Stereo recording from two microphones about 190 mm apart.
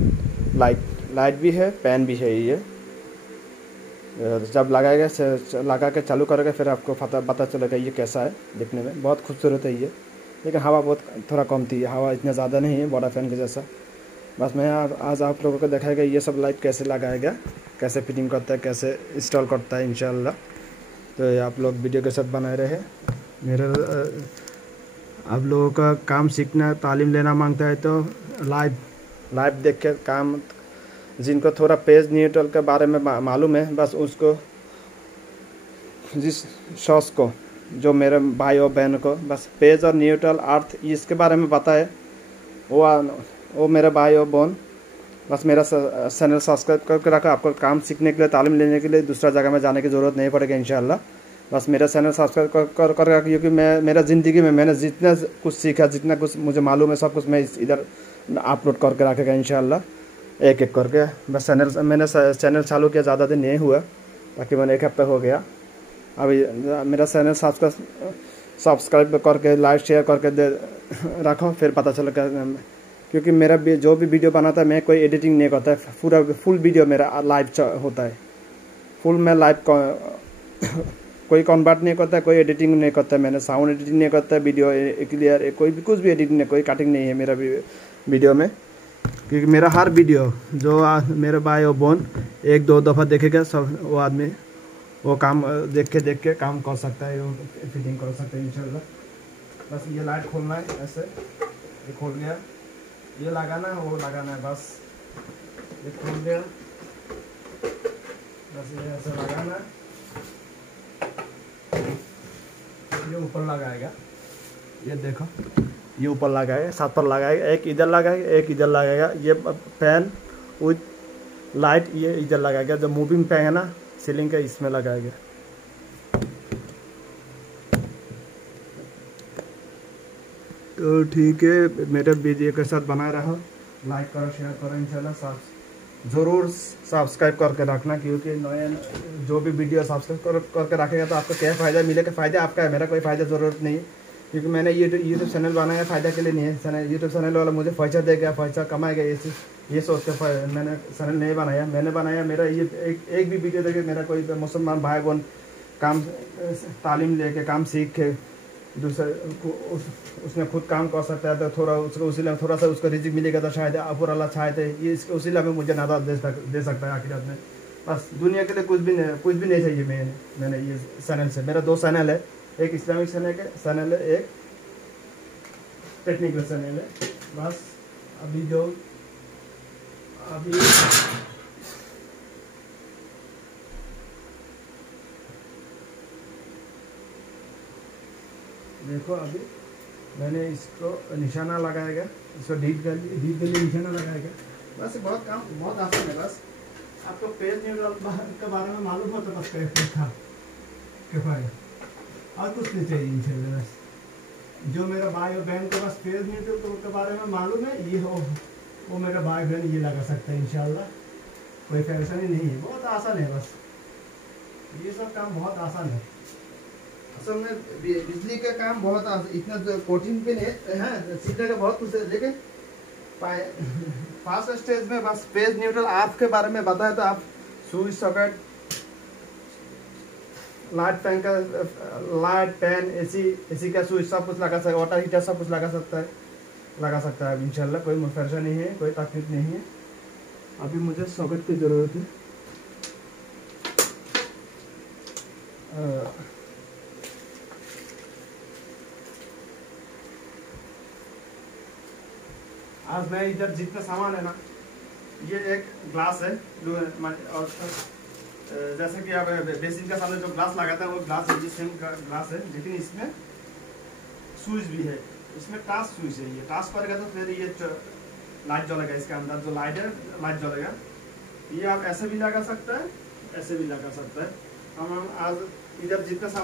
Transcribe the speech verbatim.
Light light भी है, pan भी है। ये जब लगाएगा लगा के चालू करोगे फिर आपको पता पता चलेगा ये कैसा है। दिखने में बहुत खूबसूरत है ये, लेकिन हवा बहुत थोड़ा कम थी, हवा इतना ज़्यादा नहीं है बड़ा फ़ैन के जैसा। बस मैं आज आप लोगों को दिखाएगा ये सब लाइट कैसे लगाएगा, कैसे फिटिंग करता है, कैसे इंस्टॉल करता है इंशाल्लाह। तो आप लोग वीडियो के साथ बनाए रहे। मेरे आप लोगों का काम सीखना तालीम लेना मांगता है तो लाइव लाइव देख के काम, जिनको थोड़ा पेज न्यूट्रल के बारे में मालूम है बस उसको, जिस शख्स को जो मेरे भाई और बहन को बस पेज और न्यूट्रल अर्थ इसके बारे में पता है वो वो मेरे भाई और बहन बस मेरा चैनल सब्सक्राइब करके रखा। आपको काम सीखने के लिए तालीम लेने के लिए दूसरा जगह में जाने की ज़रूरत नहीं पड़ेगी इंशाल्लाह। बस मेरा चैनल सब्सक्राइब कर कर कर रखा, क्योंकि मैं मेरा ज़िंदगी में मैंने जितना कुछ सीखा, जितना कुछ मुझे मालूम है सब कुछ मैं इधर अपलोड करके रखेगा इंशाल्लाह एक एक करके। बस चैनल मैंने चैनल चालू किया ज़्यादा दिन नहीं हुआ, तकरीबन एक हफ्ता हो गया। अभी मेरा चैनल सब्सक्राइब सब्सक्राइब करके लाइक शेयर करके दे रखो, फिर पता चलेगा। क्योंकि मेरा जो भी वीडियो बनाता है मैं कोई एडिटिंग नहीं करता है, पूरा फुल वीडियो मेरा लाइव होता है, फुल मैं लाइव कोई कन्वर्ट नहीं करता है, कोई एडिटिंग नहीं करता है, मैंने साउंड एडिटिंग नहीं करता है, वीडियो क्लियर कोई भी कुछ भी एडिटिंग नहीं, कोई कटिंग नहीं है मेरा वीडियो में। क्योंकि मेरा हर वीडियो जो मेरे भाई और बहन एक दो दफ़ा देखेगा सब वो आदमी वो काम देख के देख के काम कर सकता है, वो फिटिंग कर सकता है इंशाल्लाह। बस ये लाइट खोलना है, ऐसे ये खोल गया, ये लगाना है वो लगाना है, बस ये खोल गया, बस ये ऐसे लगाना है, ये ऊपर लगाएगा, ये देखो ये ऊपर लगाएगा, साथ पर लगाएगा, एक इधर लगाएगा एक इधर लगाएगा। ये फैन विथ लाइट ये इधर लगाएगा, जो मूविंग फैन है ना सीलिंग का इसमें लगाएगा। तो ठीक है, मेरे वीडियो के साथ बना रहो, लाइक करो शेयर करो इंशाल्लाह, सब ज़रूर सब्सक्राइब करके रखना। क्योंकि नए जो भी वीडियो सब्सक्राइब कर करके रखेगा तो आपको क्या फ़ायदा मिलेगा, फ़ायदा आपका है, मेरा कोई फ़ायदा ज़रूरत नहीं। क्योंकि मैंने यूट्यूब यूट्यूब चैनल बनाया फ़ायदा के लिए नहीं है, चैनल यूट्यूब चैनल वाला मुझे पैसा देगा, पैसा कमाएगा, ये ये सोच के मैंने चैनल नहीं बनाया। मैंने बनाया मेरा ये एक एक भी वीडियो देखे मेरा कोई मुसलमान भाई बहन काम तालीम लेके काम सीख के दूसरे उस, उसमें खुद काम कर सकता है, तो थोड़ा उसको उसीला थोड़ा सा उसको रिजिक मिलेगा तो शायद अपूर अल्लाह चाहे थे ये इसके उसीला में मुझे नादाद दे सक दे सकता है आखिरत में। बस दुनिया के लिए कुछ भी नहीं कुछ भी नहीं चाहिए। मैंने मैंने ये चैनल से, मेरा दो चैनल है, एक इस्लामिक चैनल के चैनल है, एक टेक्निकल चैनल है। बस अभी जो अभी देखो अभी मैंने इसको निशाना लगाएगा, इसको डीप कर डीप के लिए निशाना लगाएगा। बस बहुत काम बहुत आसान है। बस आपको पेज न्यूट्रल के बारे में मालूम हो तो बस था किफायत, और कुछ नहीं चाहिए इंशाल्लाह। बस जो मेरा भाई और बहन को बस पेज न्यूट्रल के बारे में मालूम है, ये हो वो मेरा भाई बहन ये लगा सकता है इंशाल्लाह, कोई परेशानी नहीं है, बहुत आसान है। बस ये सब काम बहुत आसान है। असल में बिजली का काम बहुत इतना कठिन भी नहीं है, सीखने का बहुत कुछ है, लेकिन फर्स्ट स्टेज में बस पेज न्यूट्रल अर्थ के बारे में बताया तो आप स्विच सॉकेट लाइट फैन का लाइट फैन एसी एसी का स्विच सब कुछ लगा सकता है, वाटर हीटर सब कुछ लगा सकता है लगा सकता है इंशाल्लाह, कोई परेशानी नहीं है, कोई तकलीफ नहीं है। अभी मुझे सॉकेट की ज़रूरत है। आ, आज मैं इधर जितना सामान है ना, ये एक ग्लास है जो और जैसे कि आप बेसिन का सामने जो ग्लास लगाता है वो ग्लास है, सेम ग्लास है, लेकिन इसमें स्विच भी है, इसमें टाच स्विच है। ये टाच करेगा तो फिर ये लाइट जलेगा, इसके अंदर जो लाइट है लाइट जलेगा। ये आप ऐसे भी लगा सकता है, ऐसे भी लगा सकता है। हम आज इधर जितना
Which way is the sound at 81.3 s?
10° left (ahead or behind).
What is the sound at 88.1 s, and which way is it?
Speech, 15° right (ahead or behind).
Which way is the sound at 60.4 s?
5° right (ahead or behind).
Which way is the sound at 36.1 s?
Centre (ahead or behind).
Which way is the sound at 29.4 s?
5° right (ahead or behind).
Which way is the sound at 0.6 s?
5° left (ahead or behind).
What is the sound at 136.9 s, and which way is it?
Speech, 10° left (ahead or behind).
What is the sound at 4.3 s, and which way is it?
Speech, 5° left (ahead or behind).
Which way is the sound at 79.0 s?
10° left (ahead or behind).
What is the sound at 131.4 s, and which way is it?
Speech, 5° right (ahead or behind).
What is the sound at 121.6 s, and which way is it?
Speech, 15° right (ahead or behind).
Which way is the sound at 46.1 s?
Centre (ahead or behind).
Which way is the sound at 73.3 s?
20° left (ahead or behind).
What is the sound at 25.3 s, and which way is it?
A man's voice, centre (ahead or behind).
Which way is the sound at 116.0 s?
5° right (ahead or behind).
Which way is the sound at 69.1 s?
10° left (ahead or behind).